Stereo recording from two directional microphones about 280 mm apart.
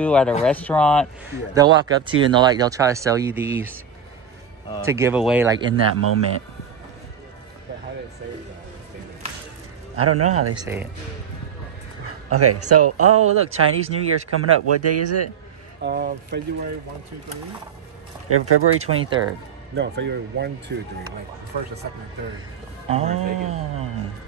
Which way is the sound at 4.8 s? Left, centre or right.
Centre.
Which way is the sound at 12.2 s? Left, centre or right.
Right.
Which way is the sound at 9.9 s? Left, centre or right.
Right.